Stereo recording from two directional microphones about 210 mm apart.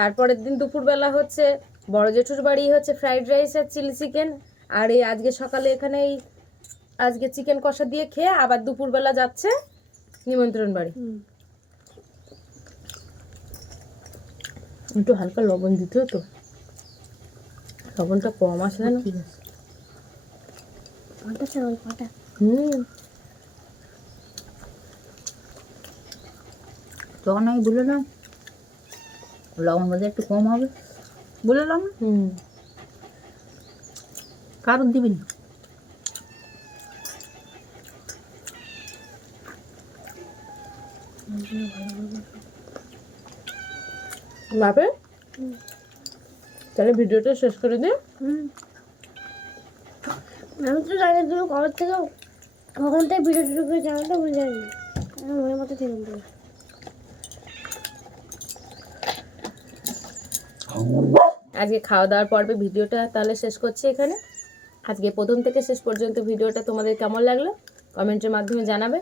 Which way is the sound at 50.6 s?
10° left (ahead or behind).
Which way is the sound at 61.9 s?
10° left (ahead or behind).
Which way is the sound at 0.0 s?
15° left (ahead or behind).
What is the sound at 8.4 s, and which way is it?
Speech, 30° left (ahead or behind).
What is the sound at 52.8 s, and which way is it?
Speech, 10° left (ahead or behind).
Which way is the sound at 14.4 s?
10° left (ahead or behind).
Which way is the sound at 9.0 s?
15° left (ahead or behind).